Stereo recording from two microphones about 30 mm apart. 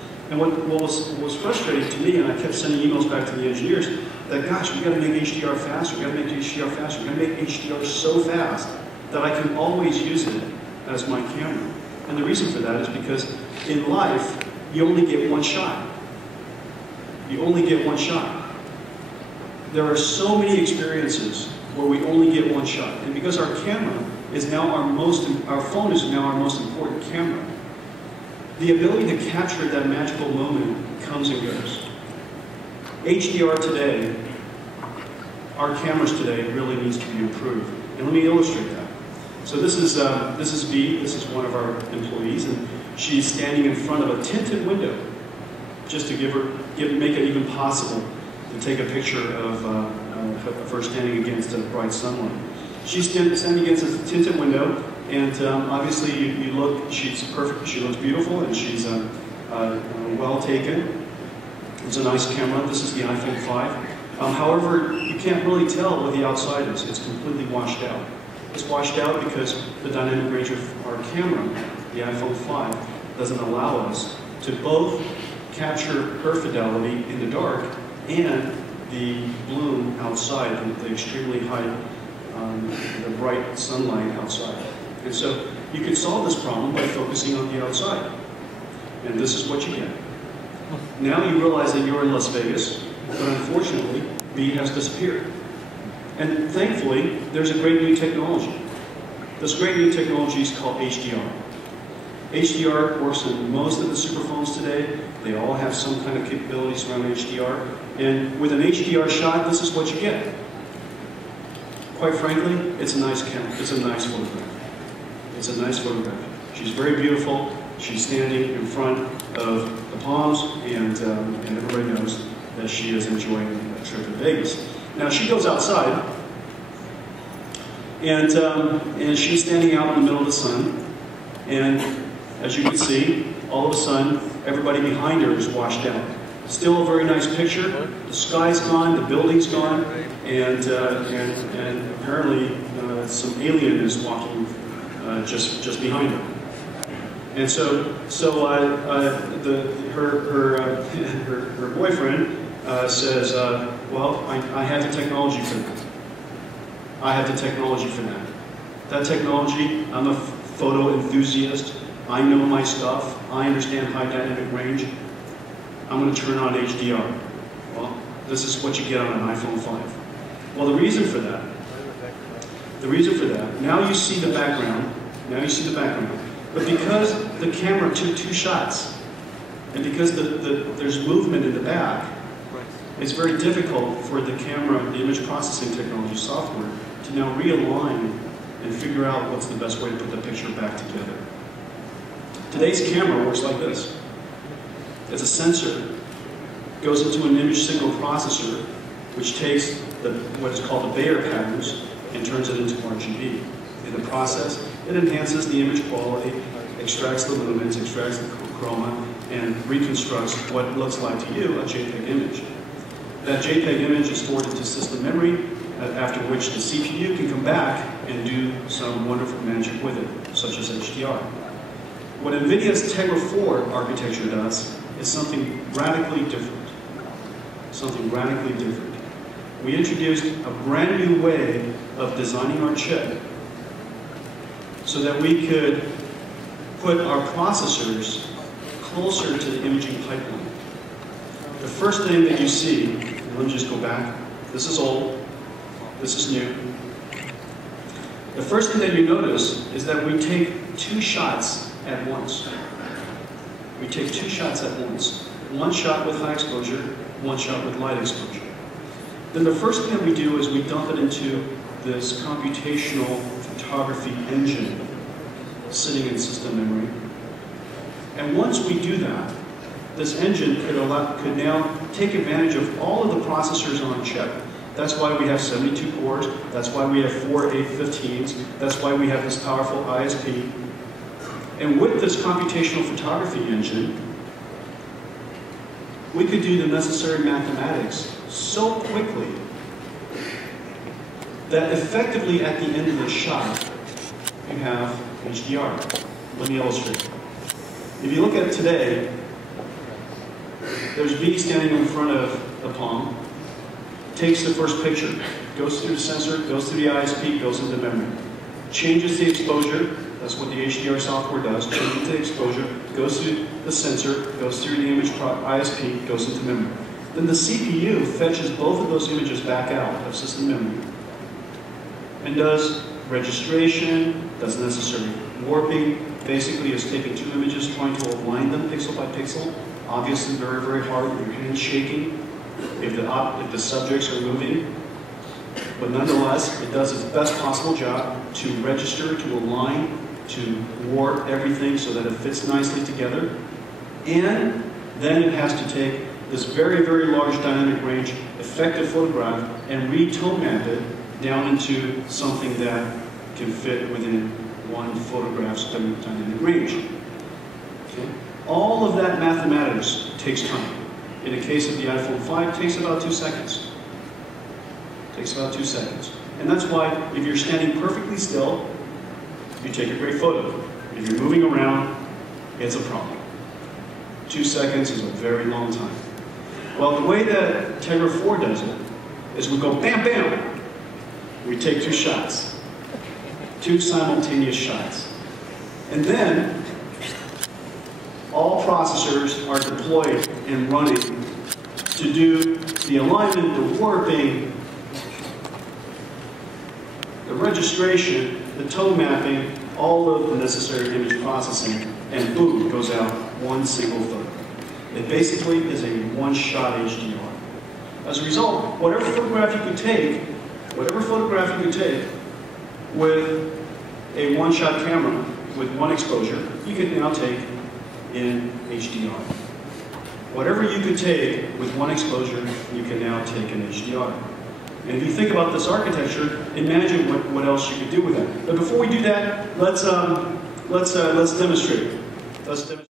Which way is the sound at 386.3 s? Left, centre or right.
Centre.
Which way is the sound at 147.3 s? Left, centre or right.
Centre.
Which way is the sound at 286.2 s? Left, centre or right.
Centre.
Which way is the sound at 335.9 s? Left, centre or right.
Centre.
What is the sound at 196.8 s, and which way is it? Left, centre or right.
A man's voice, centre.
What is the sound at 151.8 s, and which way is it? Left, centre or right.
A man's voice, centre.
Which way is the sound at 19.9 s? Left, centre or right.
Centre.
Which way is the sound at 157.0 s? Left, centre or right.
Centre.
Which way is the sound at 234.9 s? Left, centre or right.
Centre.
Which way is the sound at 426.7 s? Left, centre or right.
Centre.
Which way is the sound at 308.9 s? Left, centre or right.
Centre.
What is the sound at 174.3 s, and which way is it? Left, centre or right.
A man's voice, left.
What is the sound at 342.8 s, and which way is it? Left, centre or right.
A man's voice, centre.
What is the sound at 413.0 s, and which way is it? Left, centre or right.
A man's voice, centre.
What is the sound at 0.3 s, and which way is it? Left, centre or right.
A man's voice, centre.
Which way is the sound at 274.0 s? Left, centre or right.
Centre.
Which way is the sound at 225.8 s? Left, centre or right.
Centre.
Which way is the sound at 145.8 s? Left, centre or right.
Centre.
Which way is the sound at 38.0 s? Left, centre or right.
Centre.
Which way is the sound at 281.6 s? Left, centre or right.
Centre.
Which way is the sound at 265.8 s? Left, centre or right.
Centre.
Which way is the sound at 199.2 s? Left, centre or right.
Centre.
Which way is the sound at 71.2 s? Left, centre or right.
Centre.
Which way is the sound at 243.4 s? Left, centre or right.
Centre.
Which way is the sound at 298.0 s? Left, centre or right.
Centre.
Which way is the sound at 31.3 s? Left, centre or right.
Centre.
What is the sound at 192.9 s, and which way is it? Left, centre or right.
A man's voice, centre.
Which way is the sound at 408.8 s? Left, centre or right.
Centre.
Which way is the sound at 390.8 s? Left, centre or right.
Right.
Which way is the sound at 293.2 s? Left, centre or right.
Centre.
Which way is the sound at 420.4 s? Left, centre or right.
Centre.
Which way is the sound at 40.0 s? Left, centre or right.
Centre.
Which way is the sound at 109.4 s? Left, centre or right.
Centre.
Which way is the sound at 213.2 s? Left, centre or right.
Centre.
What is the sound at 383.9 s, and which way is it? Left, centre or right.
A man's voice, centre.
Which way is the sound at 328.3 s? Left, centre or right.
Centre.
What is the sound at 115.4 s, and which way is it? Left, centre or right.
A man's voice, centre.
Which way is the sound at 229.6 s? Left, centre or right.
Centre.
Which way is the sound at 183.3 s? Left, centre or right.
Centre.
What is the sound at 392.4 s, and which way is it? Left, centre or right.
Speech, right.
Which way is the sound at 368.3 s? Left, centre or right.
Centre.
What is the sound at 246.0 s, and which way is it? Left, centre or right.
A man's voice, centre.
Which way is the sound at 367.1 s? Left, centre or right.
Centre.